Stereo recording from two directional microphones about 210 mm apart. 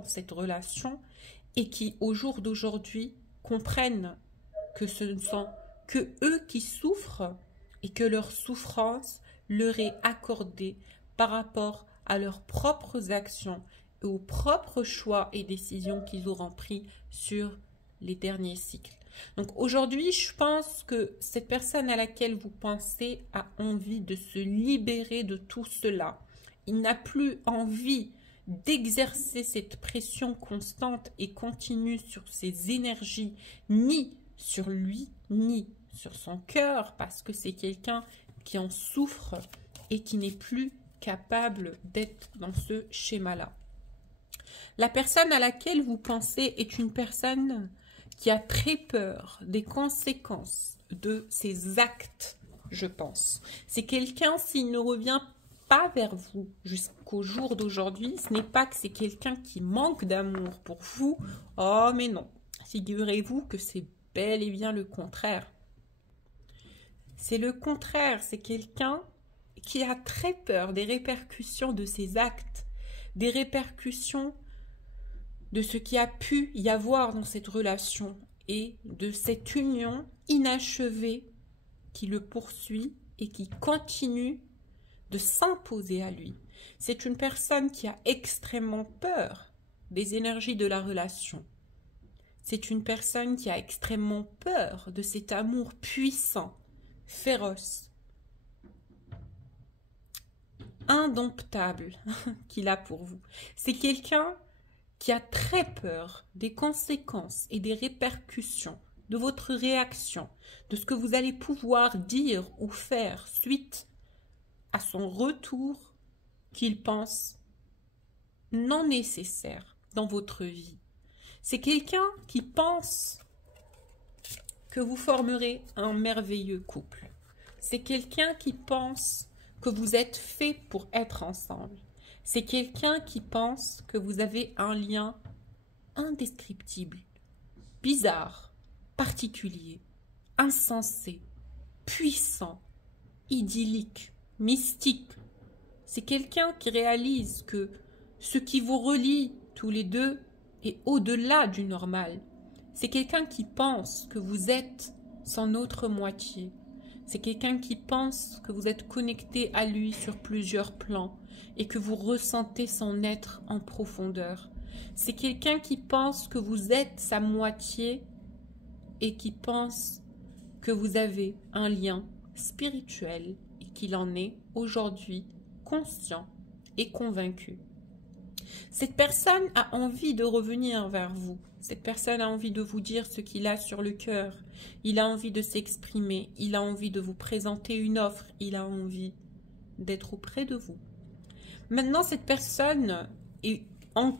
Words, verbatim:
cette relation et qui, au jour d'aujourd'hui, comprennent que ce ne sont que eux qui souffrent et que leur souffrance leur est accordée par rapport à leurs propres actions et aux propres choix et décisions qu'ils auront pris sur les derniers cycles. Donc aujourd'hui, je pense que cette personne à laquelle vous pensez a envie de se libérer de tout cela. Il n'a plus envie d'exercer cette pression constante et continue sur ses énergies, ni sur lui, ni sur son cœur, parce que c'est quelqu'un qui en souffre et qui n'est plus capable d'être dans ce schéma-là. La personne à laquelle vous pensez est une personne qui a très peur des conséquences de ses actes, je pense. C'est quelqu'un, s'il ne revient pas vers vous jusqu'au jour d'aujourd'hui, ce n'est pas que c'est quelqu'un qui manque d'amour pour vous. Oh, mais non. Figurez-vous que c'est bel et bien le contraire. C'est le contraire. C'est quelqu'un qui a très peur des répercussions de ses actes, des répercussions de ce qui a pu y avoir dans cette relation et de cette union inachevée qui le poursuit et qui continue de s'imposer à lui. C'est une personne qui a extrêmement peur des énergies de la relation. C'est une personne qui a extrêmement peur de cet amour puissant, féroce, indomptable qu'il a pour vous. C'est quelqu'un qui a très peur des conséquences et des répercussions de votre réaction, de ce que vous allez pouvoir dire ou faire suite à son retour qu'il pense non nécessaire dans votre vie. C'est quelqu'un qui pense que vous formerez un merveilleux couple. C'est quelqu'un qui pense que vous êtes fait pour être ensemble. C'est quelqu'un qui pense que vous avez un lien indescriptible, bizarre, particulier, insensé, puissant, idyllique, mystique. C'est quelqu'un qui réalise que ce qui vous relie tous les deux est au-delà du normal. C'est quelqu'un qui pense que vous êtes son autre moitié. C'est quelqu'un qui pense que vous êtes connecté à lui sur plusieurs plans et que vous ressentez son être en profondeur. C'est quelqu'un qui pense que vous êtes sa moitié et qui pense que vous avez un lien spirituel et qu'il en est aujourd'hui conscient et convaincu. Cette personne a envie de revenir vers vous. Cette personne a envie de vous dire ce qu'il a sur le cœur. Il a envie de s'exprimer. Il a envie de vous présenter une offre. Il a envie d'être auprès de vous. Maintenant, cette personne est en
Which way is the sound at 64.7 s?
30° left (ahead or behind).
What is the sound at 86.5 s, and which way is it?
A woman's voice, 30° left (ahead or behind).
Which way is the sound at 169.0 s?
30° left (ahead or behind).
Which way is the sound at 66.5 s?
30° left (ahead or behind).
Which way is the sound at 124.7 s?
35° left (ahead or behind).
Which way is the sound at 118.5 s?
35° left (ahead or behind).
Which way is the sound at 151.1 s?
30° left (ahead or behind).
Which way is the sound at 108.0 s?
30° left (ahead or behind).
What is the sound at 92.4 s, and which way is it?
A woman's voice, 30° left (ahead or behind).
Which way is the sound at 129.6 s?
30° left (ahead or behind).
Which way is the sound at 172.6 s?
30° left (ahead or behind).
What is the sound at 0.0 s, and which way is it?
A woman's voice, 35° left (ahead or behind).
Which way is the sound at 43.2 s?
30° left (ahead or behind).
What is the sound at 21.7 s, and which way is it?
A woman's voice, 35° left (ahead or behind).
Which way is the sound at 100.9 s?
30° left (ahead or behind).